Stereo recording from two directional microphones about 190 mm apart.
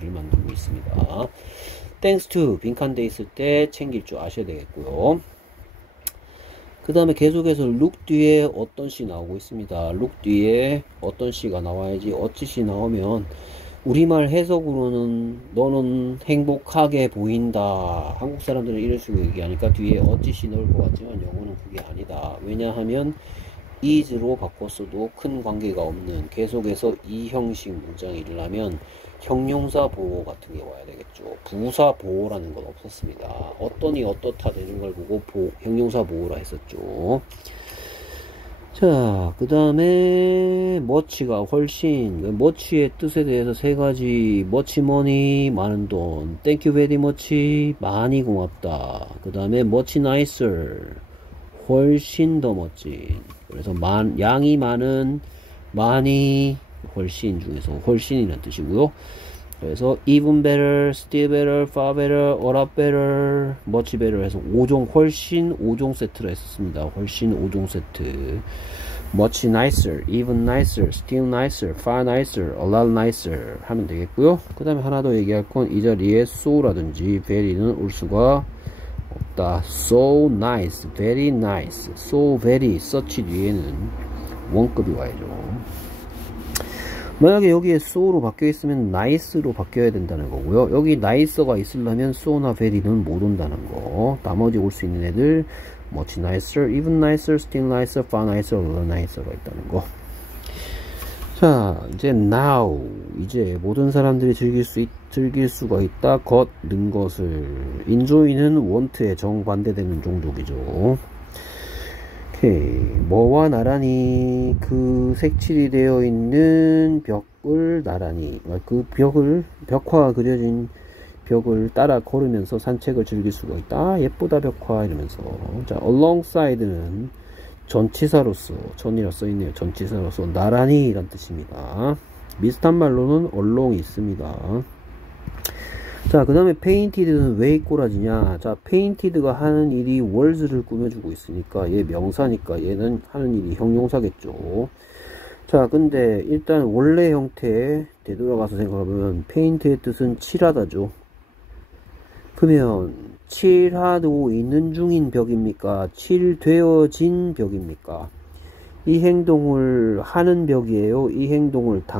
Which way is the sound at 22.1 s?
35° right (ahead or behind).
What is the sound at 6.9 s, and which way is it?
Speech, 30° right (ahead or behind).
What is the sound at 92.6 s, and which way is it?
Speech, 10° right (ahead or behind).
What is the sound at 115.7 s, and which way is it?
Speech, 15° right (ahead or behind).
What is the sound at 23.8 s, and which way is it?
Speech, 35° right (ahead or behind).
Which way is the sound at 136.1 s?
15° right (ahead or behind).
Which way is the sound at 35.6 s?
35° right (ahead or behind).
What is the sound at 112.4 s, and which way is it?
Speech, 15° right (ahead or behind).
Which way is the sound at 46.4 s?
25° right (ahead or behind).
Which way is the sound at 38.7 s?
25° right (ahead or behind).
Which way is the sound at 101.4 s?
20° right (ahead or behind).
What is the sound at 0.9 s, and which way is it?
Speech, 30° right (ahead or behind).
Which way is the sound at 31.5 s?
30° right (ahead or behind).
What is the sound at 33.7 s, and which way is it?
Speech, 40° right (ahead or behind).